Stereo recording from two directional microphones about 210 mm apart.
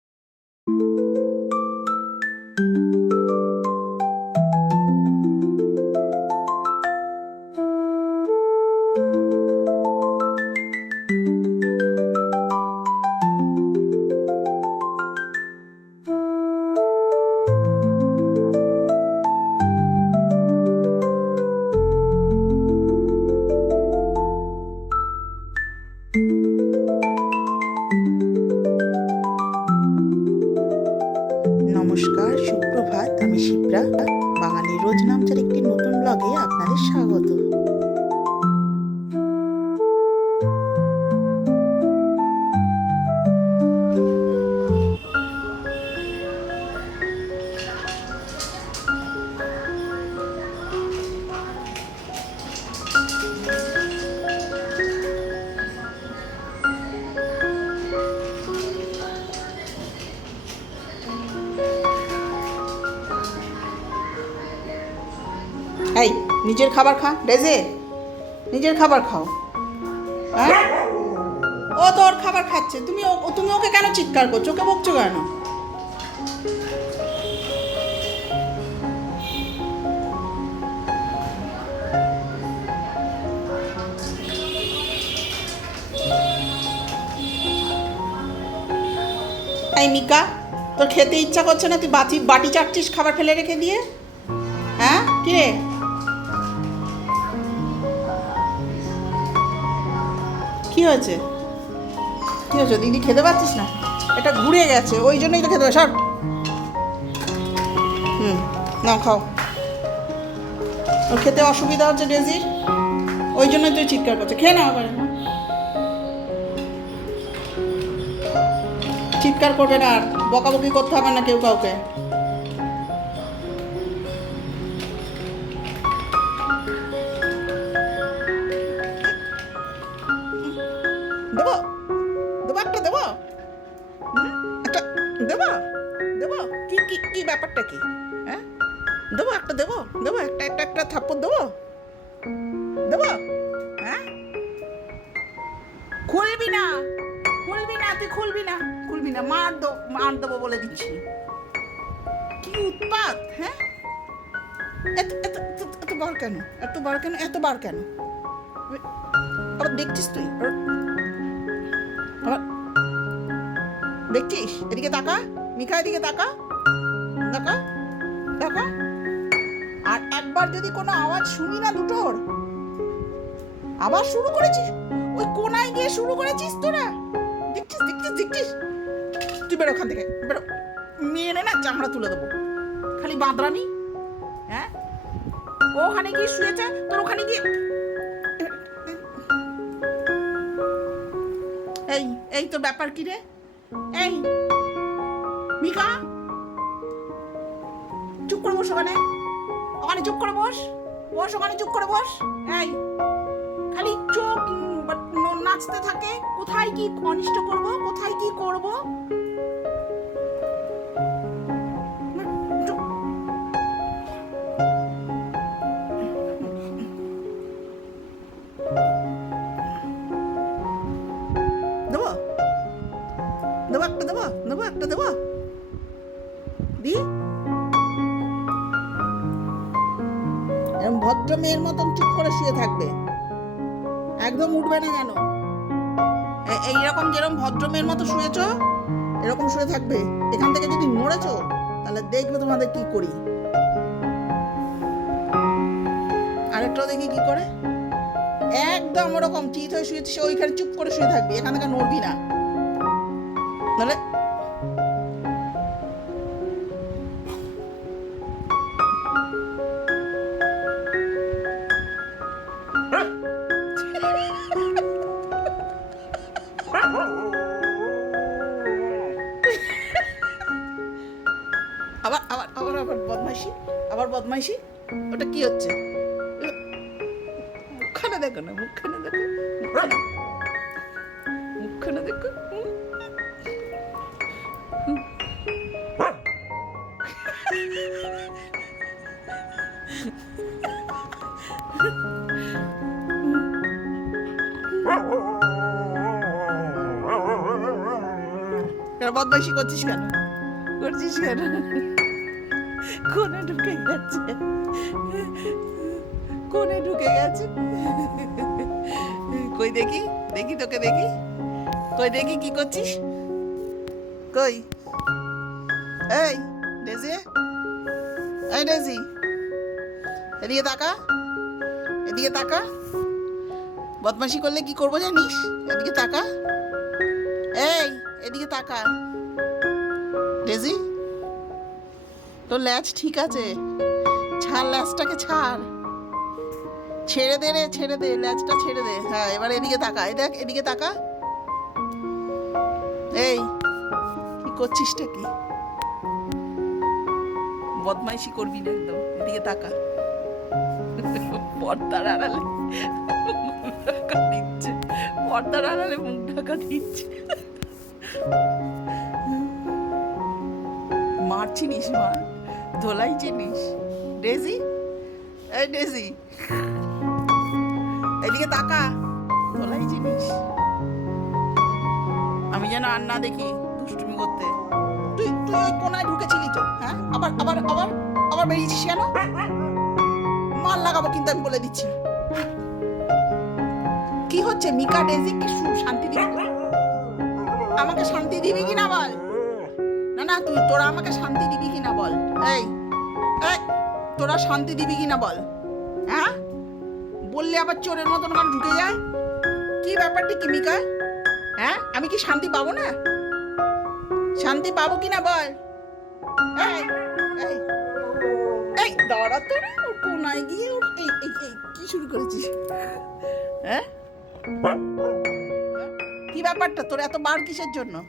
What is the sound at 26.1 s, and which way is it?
Music, centre (ahead or behind).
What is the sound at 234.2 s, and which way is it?
Speech, 15° right (ahead or behind).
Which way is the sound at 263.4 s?
Centre (ahead or behind).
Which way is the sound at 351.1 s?
5° left (ahead or behind).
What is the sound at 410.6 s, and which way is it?
Speech, 25° left (ahead or behind).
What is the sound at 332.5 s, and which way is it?
Speech, 5° right (ahead or behind).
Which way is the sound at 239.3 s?
15° right (ahead or behind).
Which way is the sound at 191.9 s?
Centre (ahead or behind).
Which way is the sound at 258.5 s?
Centre (ahead or behind).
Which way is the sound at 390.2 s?
5° left (ahead or behind).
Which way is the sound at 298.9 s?
5° left (ahead or behind).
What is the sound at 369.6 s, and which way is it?
Speech, 10° left (ahead or behind).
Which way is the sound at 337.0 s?
5° right (ahead or behind).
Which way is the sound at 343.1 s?
5° right (ahead or behind).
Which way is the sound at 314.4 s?
15° right (ahead or behind).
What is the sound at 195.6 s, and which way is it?
Speech, 5° right (ahead or behind).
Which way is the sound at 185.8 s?
5° right (ahead or behind).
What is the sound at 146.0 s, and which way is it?
Speech, 15° right (ahead or behind).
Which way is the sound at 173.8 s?
15° right (ahead or behind).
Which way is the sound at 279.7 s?
15° left (ahead or behind).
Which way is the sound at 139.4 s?
Centre (ahead or behind).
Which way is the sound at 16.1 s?
Centre (ahead or behind).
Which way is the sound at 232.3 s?
15° right (ahead or behind).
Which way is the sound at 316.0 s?
10° right (ahead or behind).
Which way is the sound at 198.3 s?
15° right (ahead or behind).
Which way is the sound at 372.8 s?
10° left (ahead or behind).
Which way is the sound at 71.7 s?
Centre (ahead or behind).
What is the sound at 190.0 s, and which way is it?
Music, centre (ahead or behind).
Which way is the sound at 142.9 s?
10° right (ahead or behind).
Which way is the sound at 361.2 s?
15° left (ahead or behind).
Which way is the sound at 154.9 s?
5° left (ahead or behind).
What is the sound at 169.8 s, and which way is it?
Speech, 10° right (ahead or behind).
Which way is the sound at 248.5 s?
5° left (ahead or behind).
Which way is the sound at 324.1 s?
Centre (ahead or behind).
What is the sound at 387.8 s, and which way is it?
Speech, centre (ahead or behind).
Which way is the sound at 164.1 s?
5° right (ahead or behind).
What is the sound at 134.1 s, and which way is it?
Music, centre (ahead or behind).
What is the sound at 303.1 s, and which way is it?
Speech, 10° right (ahead or behind).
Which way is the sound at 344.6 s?
Centre (ahead or behind).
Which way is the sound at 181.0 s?
Centre (ahead or behind).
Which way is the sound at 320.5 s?
Centre (ahead or behind).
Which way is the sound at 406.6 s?
Centre (ahead or behind).